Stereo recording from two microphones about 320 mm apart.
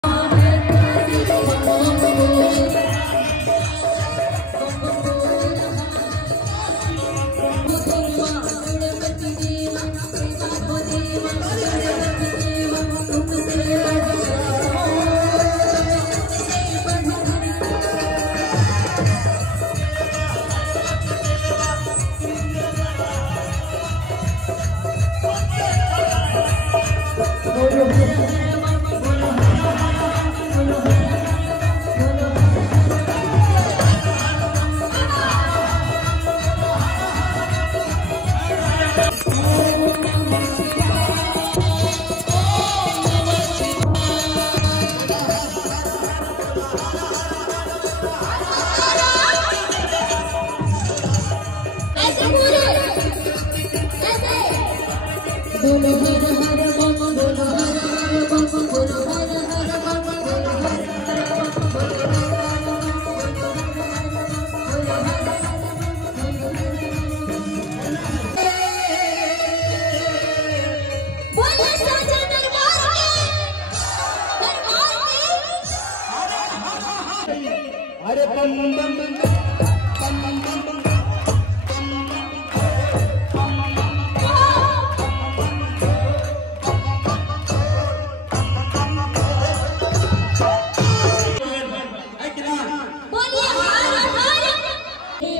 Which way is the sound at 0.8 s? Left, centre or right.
Centre.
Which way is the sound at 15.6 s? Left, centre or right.
Centre.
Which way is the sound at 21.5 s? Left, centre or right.
Centre.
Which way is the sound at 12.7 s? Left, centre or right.
Centre.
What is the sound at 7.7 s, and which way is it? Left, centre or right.
Music, left.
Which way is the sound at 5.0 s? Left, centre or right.
Centre.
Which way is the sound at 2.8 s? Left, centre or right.
Left.